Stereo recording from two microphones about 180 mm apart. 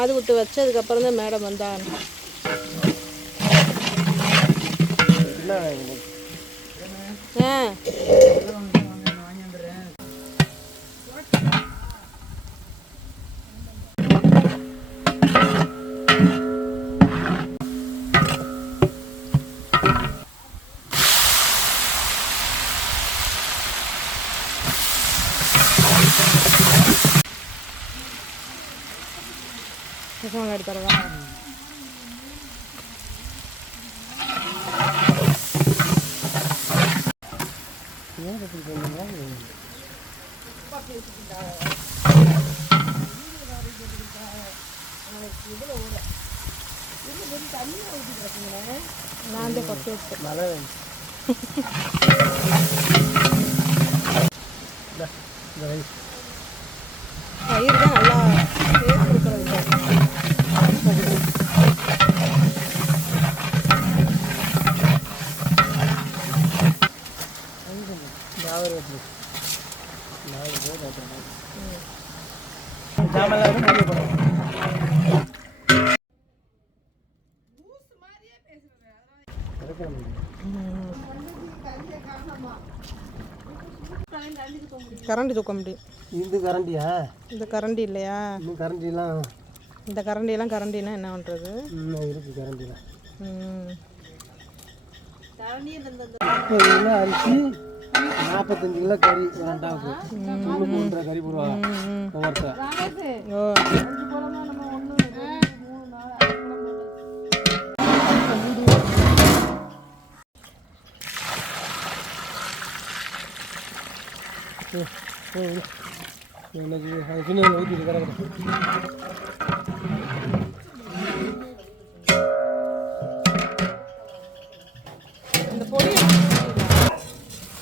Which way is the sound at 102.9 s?
25° right (ahead or behind).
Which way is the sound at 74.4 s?
5° right (ahead or behind).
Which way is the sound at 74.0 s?
15° right (ahead or behind).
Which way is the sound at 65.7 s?
Centre (ahead or behind).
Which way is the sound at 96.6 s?
20° right (ahead or behind).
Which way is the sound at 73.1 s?
10° left (ahead or behind).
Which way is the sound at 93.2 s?
10° left (ahead or behind).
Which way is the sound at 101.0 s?
30° right (ahead or behind).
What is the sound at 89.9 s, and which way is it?
Speech, centre (ahead or behind).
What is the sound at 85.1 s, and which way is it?
Speech, 5° right (ahead or behind).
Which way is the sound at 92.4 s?
20° right (ahead or behind).